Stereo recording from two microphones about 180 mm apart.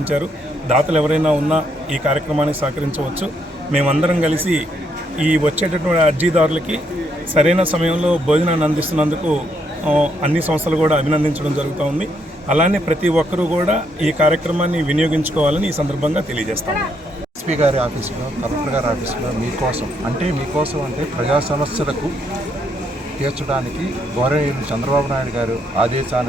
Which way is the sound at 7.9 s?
5° right (ahead or behind).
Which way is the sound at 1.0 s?
5° right (ahead or behind).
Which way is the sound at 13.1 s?
5° right (ahead or behind).